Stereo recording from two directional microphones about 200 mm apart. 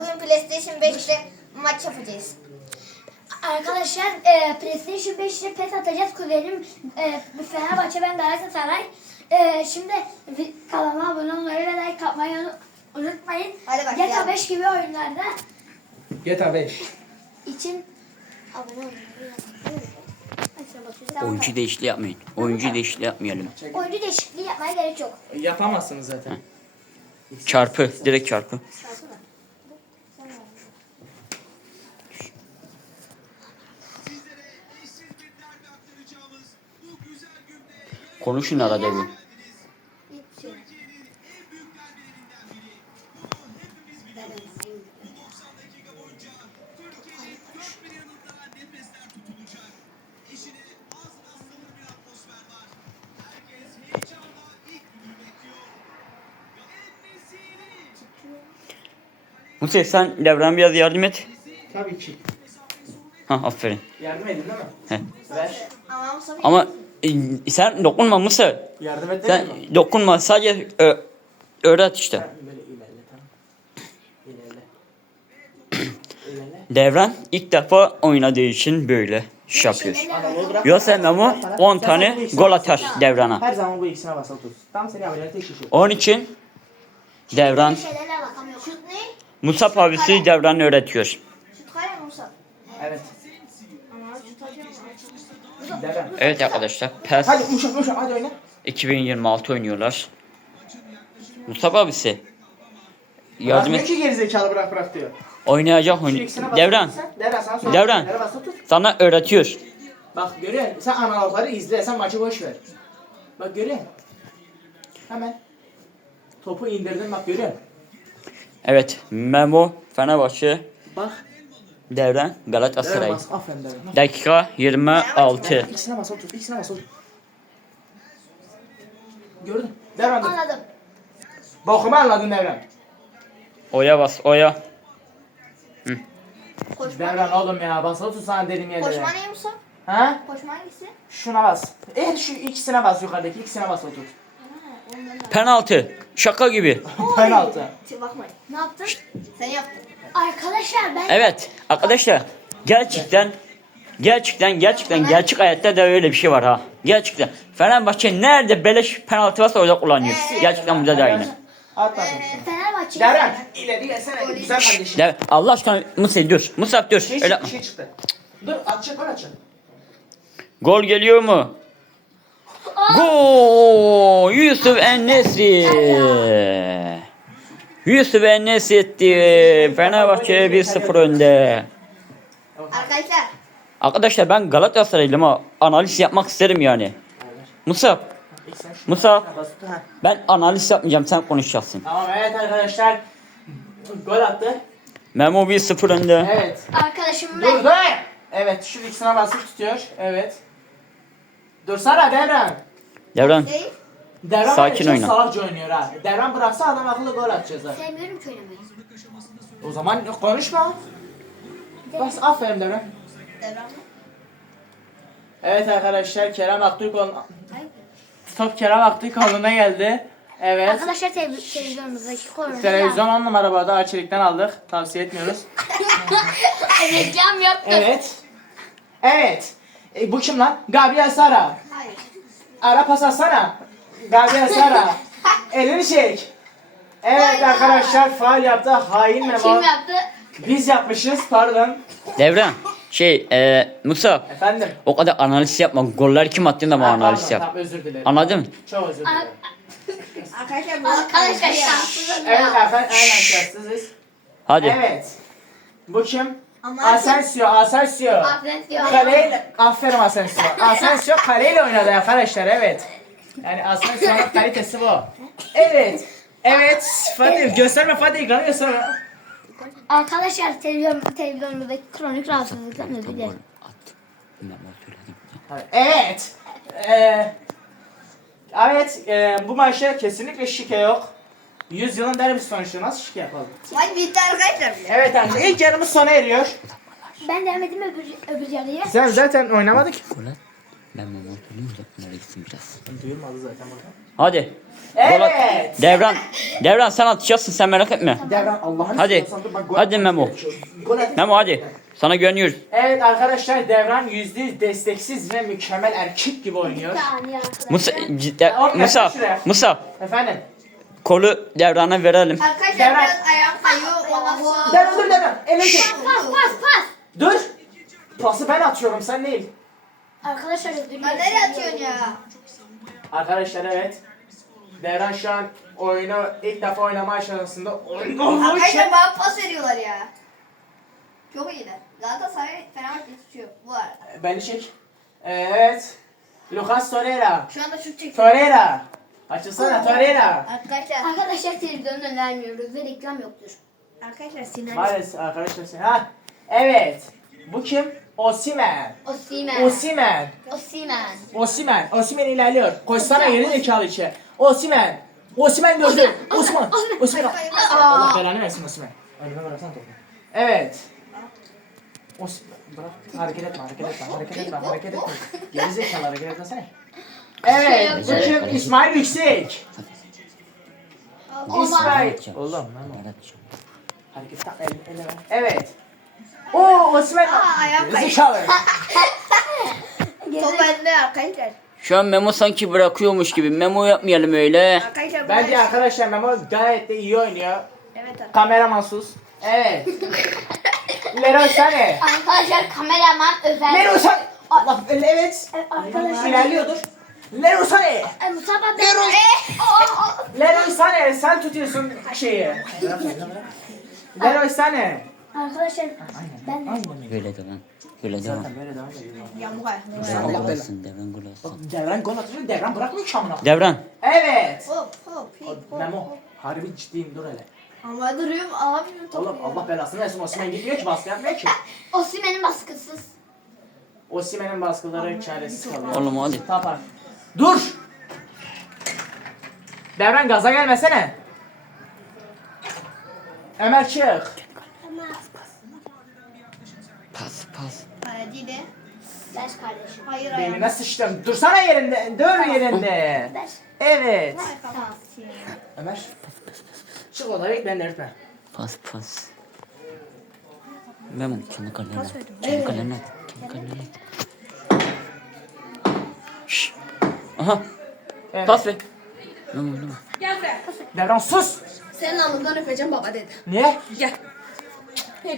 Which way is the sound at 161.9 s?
55° right (ahead or behind).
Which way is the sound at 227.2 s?
30° right (ahead or behind).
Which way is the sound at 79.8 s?
20° right (ahead or behind).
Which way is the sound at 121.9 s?
10° right (ahead or behind).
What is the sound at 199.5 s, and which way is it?
A man's voice, centre (ahead or behind).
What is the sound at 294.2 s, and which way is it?
A man's voice, 10° left (ahead or behind).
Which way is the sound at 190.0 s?
20° left (ahead or behind).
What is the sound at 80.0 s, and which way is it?
Speech, 40° right (ahead or behind).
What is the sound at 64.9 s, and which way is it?
Speech, centre (ahead or behind).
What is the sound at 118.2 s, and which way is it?
Speech, 10° right (ahead or behind).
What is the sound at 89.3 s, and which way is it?
Speech, 5° right (ahead or behind).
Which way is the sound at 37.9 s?
Centre (ahead or behind).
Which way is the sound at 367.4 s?
5° left (ahead or behind).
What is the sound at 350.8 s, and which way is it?
A woman's voice, 20° right (ahead or behind).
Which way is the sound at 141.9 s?
10° left (ahead or behind).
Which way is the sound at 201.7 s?
5° left (ahead or behind).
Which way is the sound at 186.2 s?
Centre (ahead or behind).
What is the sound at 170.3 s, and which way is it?
Speech, 5° right (ahead or behind).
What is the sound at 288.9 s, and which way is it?
Speech, 35° left (ahead or behind).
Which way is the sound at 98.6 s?
Centre (ahead or behind).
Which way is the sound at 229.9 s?
Centre (ahead or behind).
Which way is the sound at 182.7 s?
15° right (ahead or behind).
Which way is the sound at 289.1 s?
50° left (ahead or behind).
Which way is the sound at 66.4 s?
Centre (ahead or behind).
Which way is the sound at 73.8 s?
Centre (ahead or behind).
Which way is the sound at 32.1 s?
10° right (ahead or behind).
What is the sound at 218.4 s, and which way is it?
Speech, 5° right (ahead or behind).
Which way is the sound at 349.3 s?
Centre (ahead or behind).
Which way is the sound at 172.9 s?
Centre (ahead or behind).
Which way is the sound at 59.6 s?
20° right (ahead or behind).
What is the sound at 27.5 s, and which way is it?
Speech, 5° right (ahead or behind).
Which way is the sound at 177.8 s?
Centre (ahead or behind).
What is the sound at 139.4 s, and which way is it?
Speech, 25° right (ahead or behind).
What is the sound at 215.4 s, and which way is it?
A man's voice, 30° right (ahead or behind).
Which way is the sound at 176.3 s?
5° left (ahead or behind).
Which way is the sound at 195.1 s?
Centre (ahead or behind).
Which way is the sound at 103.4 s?
Centre (ahead or behind).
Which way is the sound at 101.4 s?
Centre (ahead or behind).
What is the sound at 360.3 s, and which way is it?
A woman's voice, centre (ahead or behind).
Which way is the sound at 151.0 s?
Centre (ahead or behind).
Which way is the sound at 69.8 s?
Centre (ahead or behind).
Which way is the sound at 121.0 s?
Centre (ahead or behind).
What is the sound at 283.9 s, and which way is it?
A child's voice, 30° right (ahead or behind).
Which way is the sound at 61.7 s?
60° right (ahead or behind).